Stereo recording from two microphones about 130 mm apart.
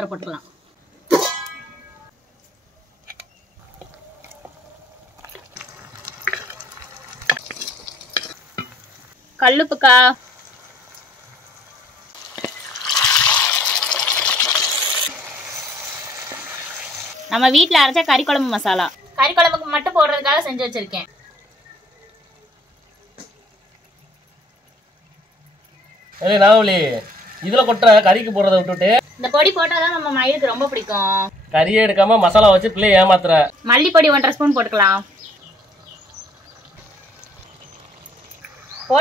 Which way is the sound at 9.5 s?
10° left (ahead or behind).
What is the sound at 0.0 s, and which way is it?
Speech, 5° right (ahead or behind).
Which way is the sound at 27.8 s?
Centre (ahead or behind).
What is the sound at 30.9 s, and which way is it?
Speech, 20° right (ahead or behind).